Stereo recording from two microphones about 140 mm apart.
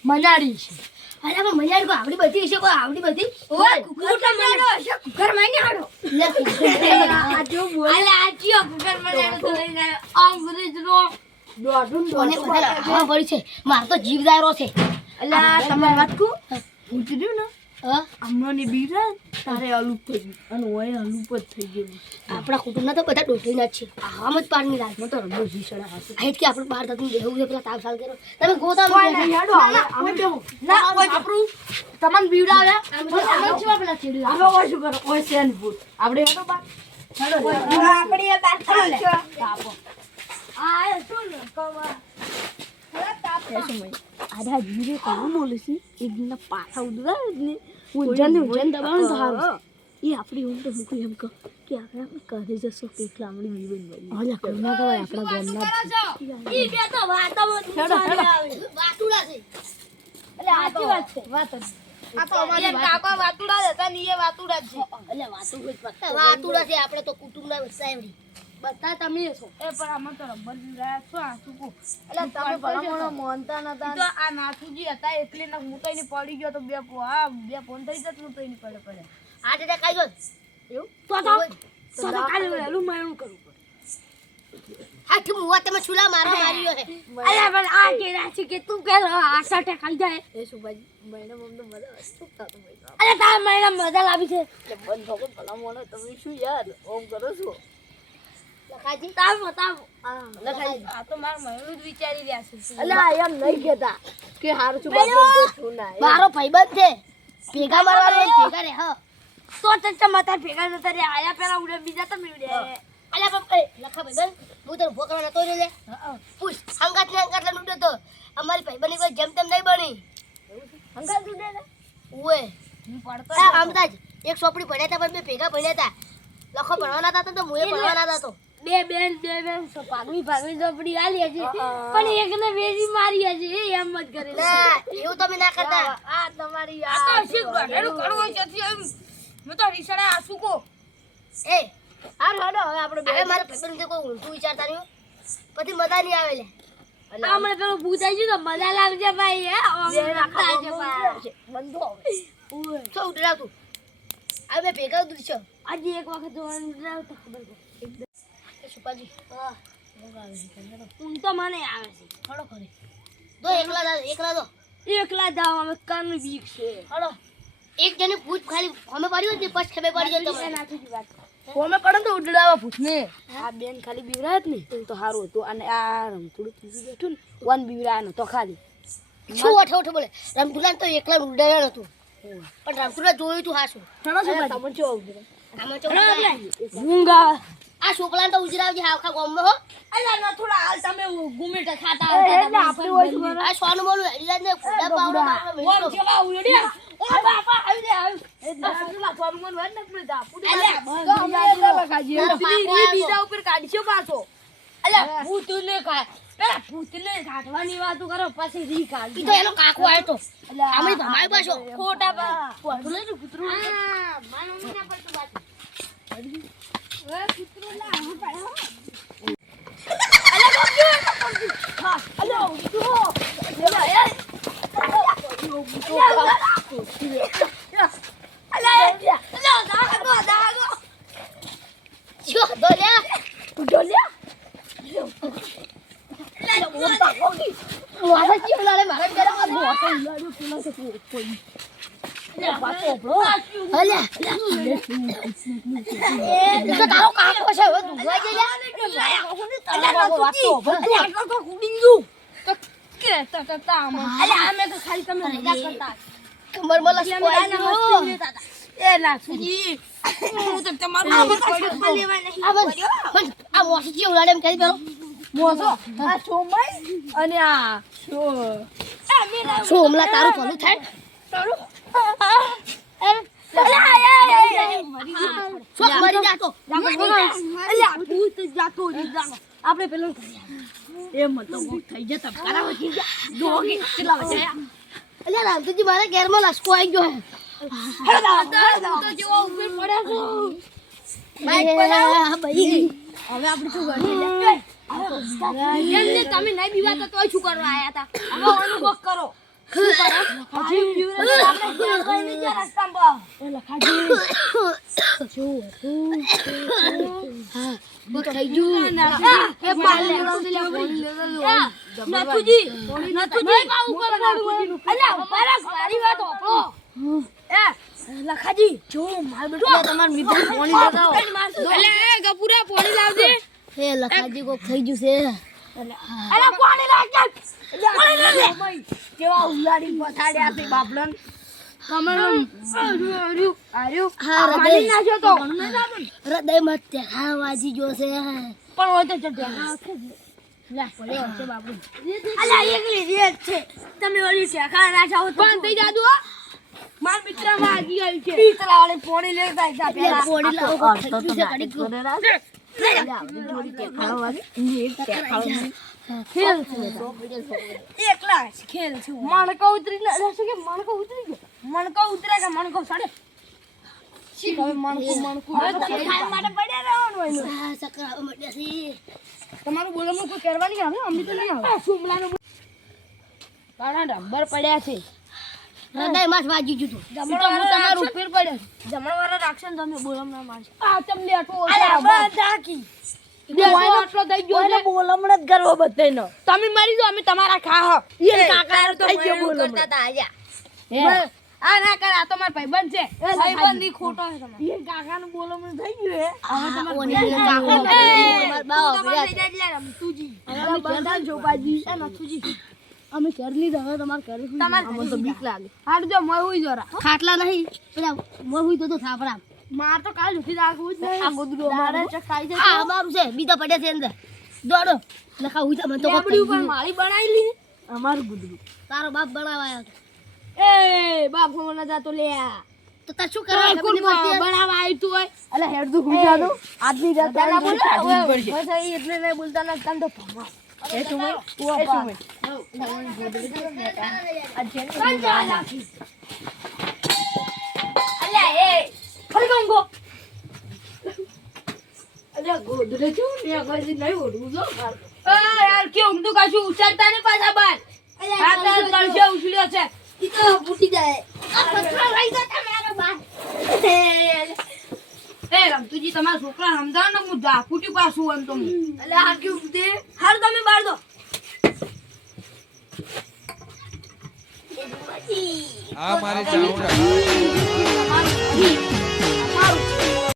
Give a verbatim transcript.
મનાડી છે અરે પણ મનાડી કો આવડી બધી છે કોઈ આવડી બધી ઓય કુકર મનાડો છે કુકર મનાડો લે આ જો બોલ અલે આ કયો કુકર મનાડો તો લઈ જાય આમ બ્રિજ નો દોડું દોને હા વળી છે માર તો જીવદારો છે અલા તમે વાત કો પૂછ્યું ને હા અમનોની બીરા તારે અલુપ થઈ ગઈ અને ઓય અલુપ જ થઈ ગયું આપણા કુટુંબના તો બધા ડોટીના જ છે આમ જ પારની લાગમાં તો રમો જીસડા હશે આ કે આપણે બહાર થતું દેવું છે પેલા તાવ સાલ કરો તમે ગોતા હેડો અમે બેહો ના આપણું તમામ બીડા આવ્યા અમે છવા પેલા છેડી હવે ઓય શું કરો ઓય સેન ફૂટ આપણે હેડો બાર હેડો આપણે બાર ચાલે આપો આ શું કવા હવે તાપ સમય આધા જીરે કોણ બોલે છે એકના પાછા ઉડવા ને ઉજન ઉજન દબાણ ધાર એ આપણી ઊંઘ તો મૂકી એમ કે આપણે કરે જશો કેટલા આપણી જીવન બની હાલા કોના તો આપણા ગામના ઈ બે તો વાતો આવે વાતુડા છે એટલે આજી વાત છે વાત આ તો અમારી કાકા વાતુડા હતા ને એ વાતુડા છે એટલે વાતુડા વાતુડા છે આપણે તો કુટુંબના વસાયડી બતા તમે છો એ પણ આમાં તો રબર રહ્યા છો આ સુકો એટલે તમે ભલામણો મોનતા નતા તો આ નાથુજી હતા એટલે ન મુકાઈને પડી ગયો તો બે આ બે ફોન થઈ જત મુકાઈને પડે પડે આ તે કાઈ જો એવું તો તો તો કાલે વેલું મારું કરું પડે હાથ મુવા તમે છુલા મારો માર્યો છે અરે પણ આ કે રાશી કે તું કે આ સાટે ખાઈ જાય એ સુબાજી મહિના મમ્મી મજા વસ્તુ તાતો અરે તા મહિના મજા લાવી છે એટલે બંધ થકો ભલામણો તમે શું યાર ઓમ કરો છો લખાજી તાવ તાવ હા લખાજી આ તો માર મહેલું જ વિચારી રહ્યા છે અલા એમ નહીં કેતા કે હારું છું બાપુ છું ના મારો ભાઈબંધ છે ભેગા મારવાનો ભેગા રે હા તો ચચ્ચા માતા ભેગા નતા રે આયા પેલા ઉડે બીજા તો મીડે અલા બાપ લખા ભાઈબંધ હું તો ભોકરા નતો રે હા પૂછ હંગાત ને હંગાત લે ઉડે તો અમારી ભાઈબંધી કોઈ જેમ તેમ નહીં બની હંગાત ઉડે ને ઓય હું પડતો આમતા જ એક સોપડી પડ્યા હતા પણ બે ભેગા પડ્યા હતા લખો ભણવાના હતા તો મોએ ભણવાના હતા તો બે બેન બે બેન પાગવી પાગવી ચોપડી આલી છે પણ એકને વેજી મારી છે એ એમ જ કરે ના એવું તમે ના કરતા આ તમારી આ તો શીખ ગડેલું કડવો છે એમ મે તો રીસડા આસુકો એ આ હડો હવે આપણે બે મારા પેપર ને કોઈ ઊંધું વિચારતા નહી પછી મજા નહીં આવે લે આ મને પેલો પૂછાઈ ગયું તો મજા લાવજે ભાઈ હે બે રાખા છે ભાઈ બંધો ઓય તો ઉતરા તું આ બે ભેગા ઉતરશો આજે એક વખત જોવાનું ઉતરાવ તો ખબર પડે સુપાજી હા ઊંઘ આવે છે ઊંઘ તો મને આવે છે હળો કરે દો એકલા દો એકલા દો એકલા જાવ અમે કાનની બીક છે હળો એક જણે ભૂત ખાલી અમે પાડ્યો ને પછી ખબર પડી ગયો તમને નાથી વાત કોમે પડે તો ઉડડાવા ભૂતને આ બેન ખાલી બીવરાત ને તો હારું હતું અને આ રમતુડું ત્રીજી બેઠું ને વન બીવરા ન તો ખાલી શું ઓઠો ઓઠો બોલે રમતુડા તો એકલા ઉડડાવા નતું પણ રમતુડા જોયું તું હાસું ચલો શું તમને જો ઉડડા આમાં ચો ઊંઘા આ છોકરાને તો ઉજરાવજી હાવખા ગોમમાં હો અલા ના થોડા હાલ તમે ગુમેટા ખાતા આવતા આપણે ઓય આ સોનું મોનું હેડીલાજ ને ખુડા પાવડો ઓમ જેવા ઉડ્યા ઓ બાપા આવી દે આવી એ દસલા સોનું મોનું વાત ન પડે જા પુડી અલા બકાજી બીજા ઉપર કાઢ્યો પાછો અલા ભૂતને કા પેલા ભૂતને કાઢવાની વાતો કરો પછી રી કાઢ ઈ તો એનો કાકો આવ્યો તો અલા આમે ભમાય પાછો ખોટા બા પોટલે જ કૂતરું હા માનો ના પડતો બાકી ઓય કૂતરો ના હું પાડો અલા ગોપી હા અલા ઉઠો અલા એ અલા અલા દાગો દાગો જો દોલ્યા દોલ્યા મોસા ચીવલા લે મારા બેરા મોસા લાડુ પેલો છે કોઈ લે વાતો બ્રો હલે એ તો તારો કાકો છે હવે તું લાગી જા તારો વાતો બધું આટલો તો કુડી ગયું કે તા તા અલે આમે તો ખાલી તમે મજા કરતા કમર મલસ કોઈ એ ના સુજી હું તો તમારું આ બધા લેવા નહીં આ મોસા ચીવલા એમ કરી પેલો મોસો આ સોમઈ અને આ સો સોમલા તારું ભલું થાય તારું સો મરી જાતો અલ્યા તું તો જાતો જાતો આપણે પેલો એ મતો થઈ જતા કરાવ જી જોગી ચલા વજાયા અલ્યા રામજી મારા ઘરમાં લસકો આવી ગયો તો જો ઉપર પડ્યા છો બાઈક પર ભાઈ હવે આપણે શું કરીએ એમને તમે નહીં બીવાતા તોય શું કરવા આયા હતા હવે અનુભવ કરો શું કરો હજી બીવરે આપણે કોઈ નહીં જ રસ્તામાં એ લખાજી જો હા બસ થઈ ગયું એ પાલ લેવા દે લેવા નથુજી નથુજી કા ઉપર પડું અલ્યા મારા સારી વાત ઓપો એ લખાજી જો માર બેટો તમાર મિત્ર પાણી લગાવો અલ્યા એ ગપુરા પાણી લાવજે હે લખાજી કો થઈ ગયું છે અલા પાણી લાગ પાણી લાગ કેવા ઉલાડી પથાડ્યા છે બાપલન કમરમ આર્યુ આર્યુ હા પાણી નાખ્યો તો હૃદય મત હા વાજી જો છે પણ હોય તો ચડ્યા લા પડ્યો છે બાપુ અલા એકલી રેત છે તમે ઓલી ઠેકા નાખ્યો પણ થઈ જાદુ માર મિત્ર માં આગી આવી છે પીતલા વાળે પાણી લેતા જા પેલા પાણી લાવો તો તો ગાડી કોરેરા એકલા ખેલ છે મણકો ઉતરી કે મણકો ઉતરી ગયો મણકો ઉતરે કે મણકો સડે શી હવે મણકો મણકો ખાવા માટે પડ્યા રહેવાનું હોય હા સકરા માટે છે તમારું બોલવાનું કોઈ કરવાની આવે અમી તો નહીં આવે સુમલાનો કાણા ડંબર પડ્યા છે હૃદય માં વાજી જુતું જમણો તમારું ઉપર પડ્યો જમણવાળા રાખશે ને તમે બોલમણા મારશે આ તમને આટો અરે ધાકી દેવાનો આટલો થઈ ગયો છે બોલમણા જ કરવો બધાયનો તમે મારી દો અમે તમારા ખા એ કાકા તો થઈ ગયો બોલમણા કરતા આજા આ ના કર આ તો માર ભાઈબંધ છે ભાઈબંધી ખોટો છે તમારો એ કાકાનું બોલમણા થઈ ગયું હે હવે તમાર કાકો માર બાવ ભર્યા તુજી હવે બંધા જો બાજી એ નથુજી અમે ઘર લીધા હવે તમાર ઘરે તમાર તો બીક લાગે હાડ જો મોય હોઈ જરા ખાટલા નહીં પેલા મોય હોઈ તો તો થાપડા માર તો કાલ ઉઠી રાખું જ આ ગોદડો મારે ચકાઈ જાય આ અમારું છે બીજા પડ્યા છે અંદર દોડો લખા હોઈ તો મને તો કોઈ ઉપર માળી બનાવી લી અમારું ગોદડું તારો બાપ બનાવાયો એ બાપ મને જાતો લે તો તા શું કરવા બનાવવા આવી તું હોય અલે હેડ દુ હોઈ જાતો આદમી જાતા ના બોલ બસ એટલે નહીં બોલતા ના તન તો ભમા એ સુમે એ સુમે આ જેને બોલાના અલ્યા એ ફરી ગંગો અલ્યા ગોદરે જો મે કોઈ નહીં ઓડું જો એ યાર કે ઊંધું કાશું ઉછળતા ને પાછા બાર અલ્યા આ તો તળશે ઉછળ્યો છે ઈ તો ફૂટી જાય આ પથરા લઈ જતા મારો બાર એ રમતુજી તમારા છોકરા સમજાવ ને હું જા ફૂટી પાછું આમ તો એટલે આ કેવું દે હાલ તમે બાર દો આ મારે જાવું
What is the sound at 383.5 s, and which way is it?
Speech, 10° right (ahead or behind).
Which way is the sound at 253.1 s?
20° left (ahead or behind).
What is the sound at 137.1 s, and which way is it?
Speech, 10° left (ahead or behind).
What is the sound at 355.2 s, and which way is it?
Speech, 55° left (ahead or behind).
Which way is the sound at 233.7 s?
50° left (ahead or behind).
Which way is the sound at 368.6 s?
45° left (ahead or behind).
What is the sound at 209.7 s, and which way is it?
Speech, 45° left (ahead or behind).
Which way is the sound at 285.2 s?
30° left (ahead or behind).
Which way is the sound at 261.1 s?
35° right (ahead or behind).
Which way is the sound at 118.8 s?
55° left (ahead or behind).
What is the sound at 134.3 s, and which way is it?
A child's voice, 25° left (ahead or behind).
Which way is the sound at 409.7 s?
45° left (ahead or behind).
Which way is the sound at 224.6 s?
60° left (ahead or behind).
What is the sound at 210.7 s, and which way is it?
A woman's voice, 65° left (ahead or behind).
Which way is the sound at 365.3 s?
5° left (ahead or behind).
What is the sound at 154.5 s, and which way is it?
A woman's voice, 20° left (ahead or behind).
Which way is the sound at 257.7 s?
15° left (ahead or behind).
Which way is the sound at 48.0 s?
10° left (ahead or behind).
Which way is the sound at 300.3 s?
5° left (ahead or behind).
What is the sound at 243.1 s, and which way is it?
Speech, 5° left (ahead or behind).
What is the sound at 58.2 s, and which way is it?
A woman's voice, 50° right (ahead or behind).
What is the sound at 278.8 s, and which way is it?
Speech, centre (ahead or behind).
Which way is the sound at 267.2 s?
25° right (ahead or behind).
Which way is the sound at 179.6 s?
70° left (ahead or behind).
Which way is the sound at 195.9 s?
50° right (ahead or behind).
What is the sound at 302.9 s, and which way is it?
Speech, 10° right (ahead or behind).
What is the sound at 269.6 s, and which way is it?
A woman's voice, 45° left (ahead or behind).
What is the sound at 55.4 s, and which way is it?
A woman's voice, 5° left (ahead or behind).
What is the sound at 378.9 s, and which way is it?
Speech, 5° right (ahead or behind).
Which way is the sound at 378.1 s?
20° left (ahead or behind).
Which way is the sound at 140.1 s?
15° left (ahead or behind).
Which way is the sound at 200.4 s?
45° right (ahead or behind).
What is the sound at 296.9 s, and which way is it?
Speech, 30° left (ahead or behind).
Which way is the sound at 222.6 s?
15° left (ahead or behind).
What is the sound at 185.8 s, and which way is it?
Speech, 55° left (ahead or behind).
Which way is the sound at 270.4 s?
60° left (ahead or behind).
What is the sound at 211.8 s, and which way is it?
Speech, 10° left (ahead or behind).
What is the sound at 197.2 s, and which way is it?
Speech, 35° right (ahead or behind).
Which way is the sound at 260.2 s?
20° right (ahead or behind).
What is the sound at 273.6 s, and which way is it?
Speech, 25° right (ahead or behind).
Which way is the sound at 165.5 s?
15° left (ahead or behind).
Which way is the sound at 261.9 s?
60° right (ahead or behind).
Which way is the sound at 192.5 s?
5° left (ahead or behind).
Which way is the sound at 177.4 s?
55° left (ahead or behind).